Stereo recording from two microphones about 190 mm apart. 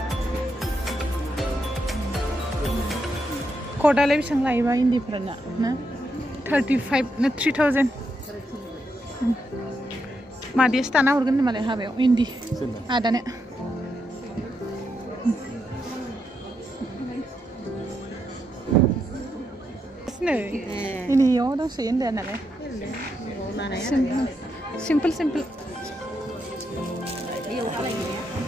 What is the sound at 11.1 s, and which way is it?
A woman's voice, 20° right (ahead or behind).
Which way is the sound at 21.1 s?
20° right (ahead or behind).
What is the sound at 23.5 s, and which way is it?
A woman's voice, 65° left (ahead or behind).